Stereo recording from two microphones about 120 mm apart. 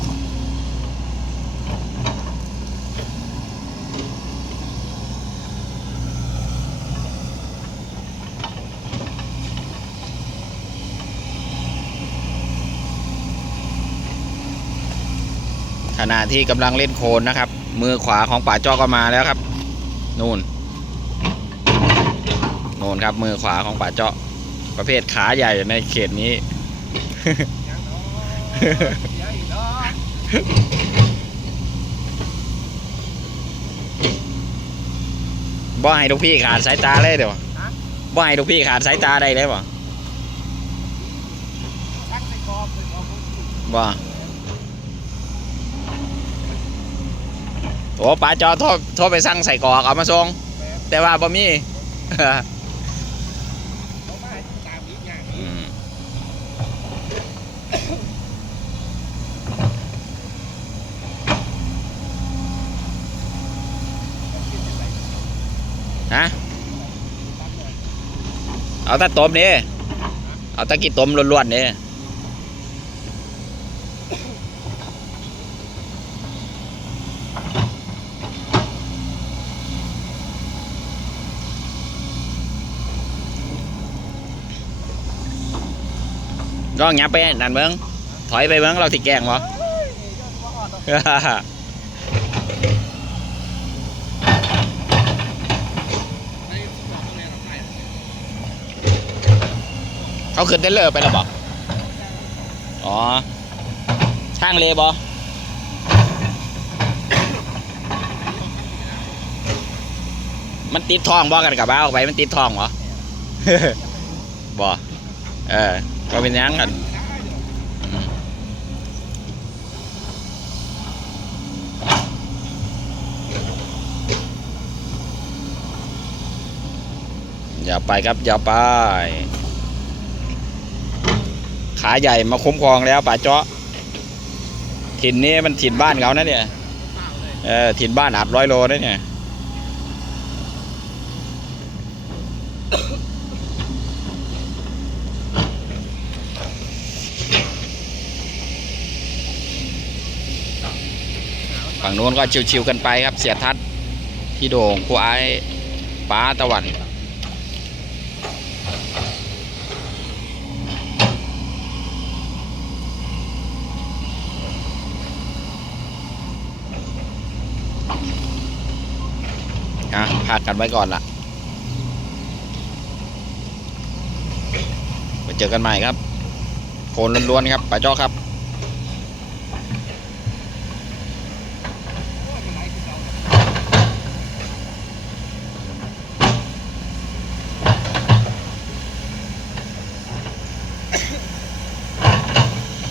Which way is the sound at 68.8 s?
10° left (ahead or behind).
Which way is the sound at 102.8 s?
35° left (ahead or behind).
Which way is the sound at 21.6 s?
25° right (ahead or behind).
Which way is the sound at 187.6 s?
5° right (ahead or behind).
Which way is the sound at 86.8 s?
20° left (ahead or behind).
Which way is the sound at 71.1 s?
15° left (ahead or behind).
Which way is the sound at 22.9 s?
10° left (ahead or behind).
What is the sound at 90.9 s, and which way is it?
Speech, 25° left (ahead or behind).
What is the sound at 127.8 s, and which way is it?
Speech, 20° left (ahead or behind).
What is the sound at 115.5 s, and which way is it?
Speech, 30° left (ahead or behind).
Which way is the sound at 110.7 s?
45° left (ahead or behind).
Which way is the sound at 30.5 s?
90° right.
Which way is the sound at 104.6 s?
55° left (ahead or behind).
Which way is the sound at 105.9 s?
Centre (ahead or behind).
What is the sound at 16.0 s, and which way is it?
Speech, 15° left (ahead or behind).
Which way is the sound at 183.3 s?
Centre (ahead or behind).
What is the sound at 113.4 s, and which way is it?
Speech, 40° left (ahead or behind).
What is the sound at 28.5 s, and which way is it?
Speech, 20° left (ahead or behind).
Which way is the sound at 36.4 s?
30° left (ahead or behind).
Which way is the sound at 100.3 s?
30° left (ahead or behind).